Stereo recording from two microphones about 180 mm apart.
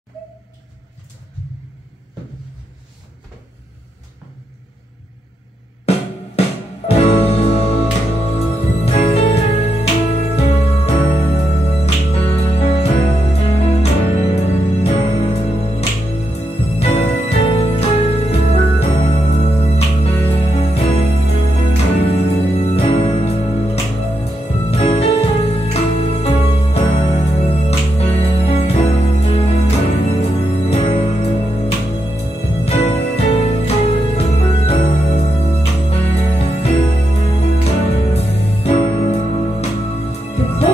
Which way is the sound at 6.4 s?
35° left (ahead or behind).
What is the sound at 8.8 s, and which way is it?
Music, 35° left (ahead or behind).